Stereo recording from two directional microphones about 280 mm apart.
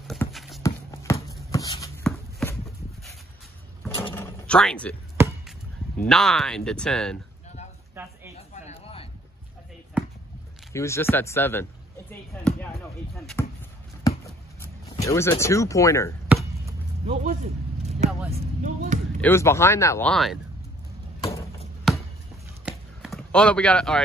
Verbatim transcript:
Drains it. Nine to ten. No, that was, that's eight that's to ten. That's eight ten. He was just at seven. It's eight ten. Yeah, I know. eight ten. It was a two-pointer. No, it wasn't. Yeah, it was. No, it wasn't. It was behind that line. Oh, no, we got it. All right.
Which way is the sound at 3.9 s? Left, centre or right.
Centre.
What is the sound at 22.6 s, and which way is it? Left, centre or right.
Chop, centre.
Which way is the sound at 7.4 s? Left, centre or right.
Left.